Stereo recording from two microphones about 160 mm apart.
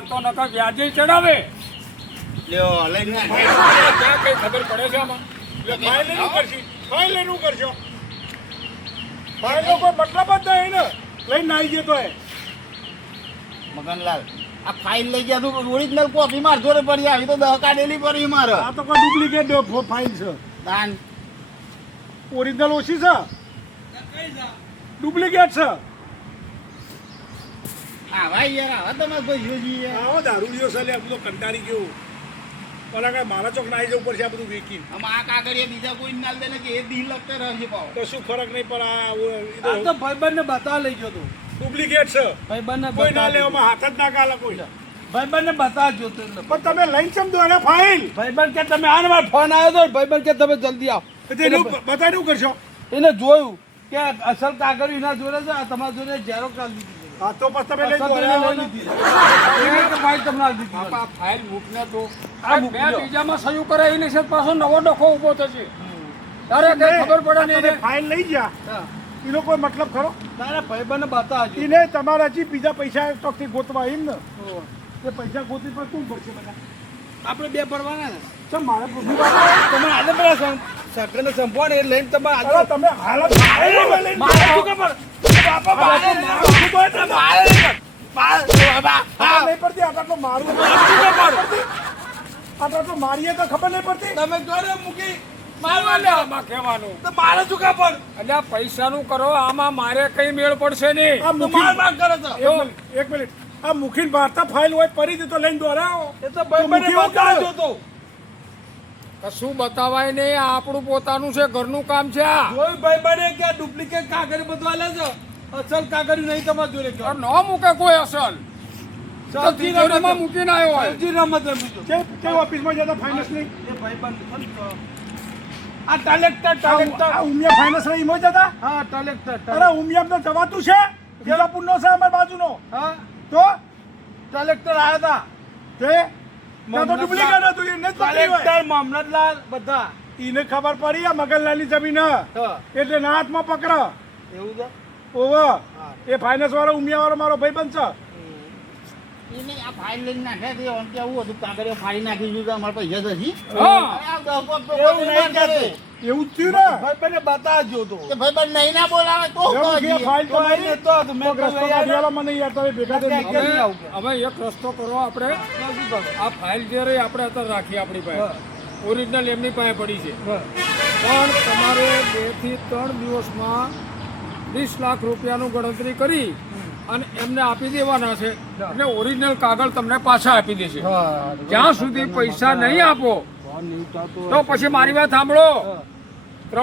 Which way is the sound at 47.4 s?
15° right (ahead or behind).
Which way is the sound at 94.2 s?
5° right (ahead or behind).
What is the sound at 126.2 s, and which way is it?
Speech, 15° right (ahead or behind).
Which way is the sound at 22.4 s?
10° left (ahead or behind).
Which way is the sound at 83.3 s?
Centre (ahead or behind).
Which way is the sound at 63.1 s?
25° right (ahead or behind).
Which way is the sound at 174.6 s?
15° right (ahead or behind).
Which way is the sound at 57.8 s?
15° right (ahead or behind).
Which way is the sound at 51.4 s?
90° right.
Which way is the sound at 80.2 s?
15° right (ahead or behind).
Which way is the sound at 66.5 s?
35° right (ahead or behind).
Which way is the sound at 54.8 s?
5° right (ahead or behind).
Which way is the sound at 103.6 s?
15° left (ahead or behind).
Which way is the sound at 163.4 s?
40° right (ahead or behind).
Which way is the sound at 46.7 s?
15° right (ahead or behind).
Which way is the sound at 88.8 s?
10° right (ahead or behind).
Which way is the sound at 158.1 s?
20° left (ahead or behind).